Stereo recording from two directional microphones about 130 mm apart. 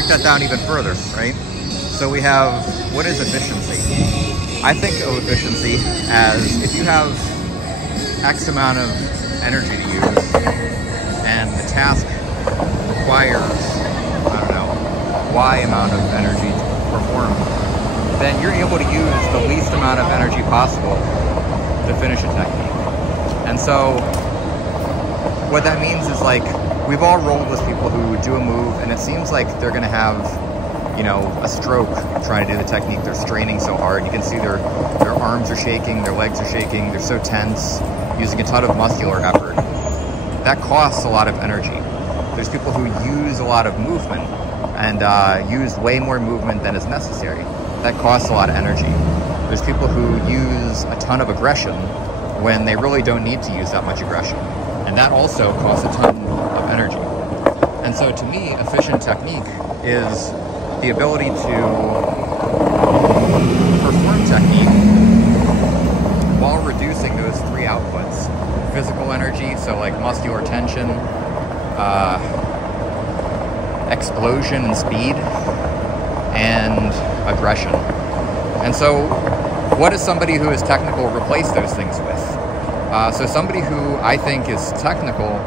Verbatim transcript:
that down even further, right? So we have, what is efficiency? I think of efficiency as if you have X amount of energy to use and the task requires, I don't know, Y amount of energy to perform, then you're able to use the least amount of energy possible to finish a technique. And so what that means is, like, we've all rolled with people who do a move and it seems like they're gonna have, you know, a stroke trying to do the technique. They're straining so hard. You can see their their arms are shaking, their legs are shaking, they're so tense, using a ton of muscular effort. That costs a lot of energy. There's people who use a lot of movement and uh, use way more movement than is necessary. That costs a lot of energy. There's people who use a ton of aggression when they really don't need to use that much aggression. And that also costs a ton of energy. And so to me, efficient technique is the ability to perform technique while reducing those three outputs. Physical energy, so like muscular tension, uh, explosion and speed, and aggression. And so what does somebody who is technical replace those things with? Uh, so somebody who I think is technical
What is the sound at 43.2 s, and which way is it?
Vehicle, 20° right (ahead or behind).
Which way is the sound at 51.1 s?
25° right (ahead or behind).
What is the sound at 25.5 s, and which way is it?
Speech, 25° right (ahead or behind).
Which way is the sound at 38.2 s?
25° right (ahead or behind).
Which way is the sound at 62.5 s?
Centre (ahead or behind).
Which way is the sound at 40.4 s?
25° right (ahead or behind).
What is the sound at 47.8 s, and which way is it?
Speech, 20° right (ahead or behind).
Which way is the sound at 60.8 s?
25° right (ahead or behind).